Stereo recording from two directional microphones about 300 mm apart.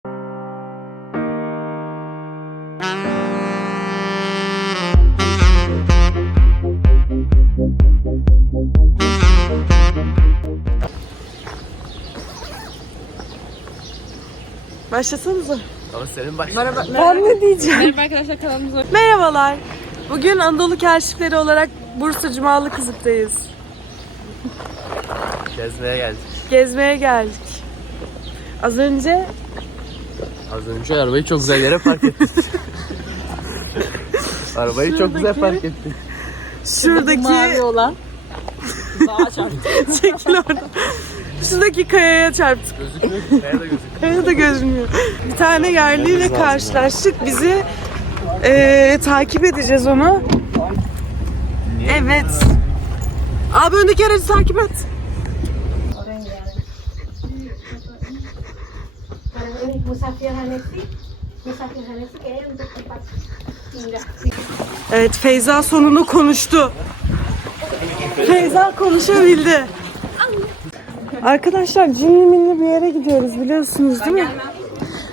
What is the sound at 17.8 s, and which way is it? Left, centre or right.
Speech, left.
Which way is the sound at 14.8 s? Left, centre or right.
Centre.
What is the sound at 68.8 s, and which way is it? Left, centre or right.
Speech, centre.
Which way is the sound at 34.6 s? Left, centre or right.
Centre.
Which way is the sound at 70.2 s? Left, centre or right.
Centre.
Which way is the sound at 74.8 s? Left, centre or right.
Centre.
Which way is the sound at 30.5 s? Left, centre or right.
Centre.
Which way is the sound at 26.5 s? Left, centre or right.
Centre.